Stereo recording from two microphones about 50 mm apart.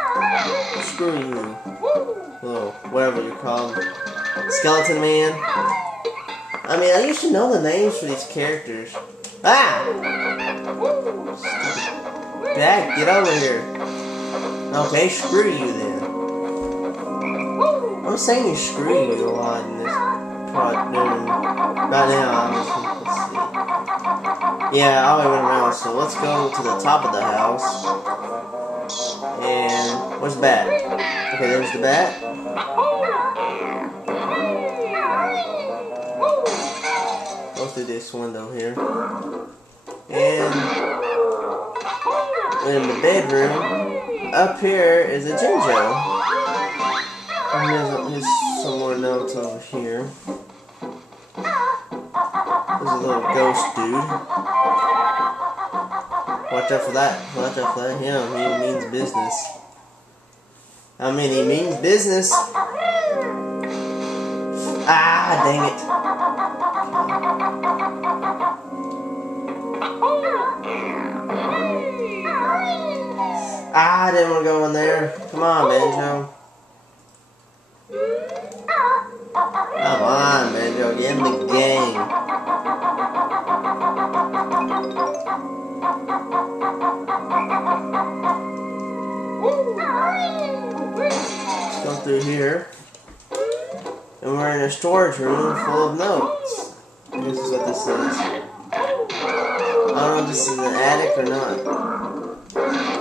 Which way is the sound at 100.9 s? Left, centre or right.
Centre.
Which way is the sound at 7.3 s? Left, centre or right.
Left.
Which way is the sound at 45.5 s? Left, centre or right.
Centre.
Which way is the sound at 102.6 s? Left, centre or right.
Centre.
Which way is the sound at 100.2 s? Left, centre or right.
Centre.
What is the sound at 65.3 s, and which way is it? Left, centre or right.
Music, centre.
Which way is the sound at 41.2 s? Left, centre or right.
Centre.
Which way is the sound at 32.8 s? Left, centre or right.
Centre.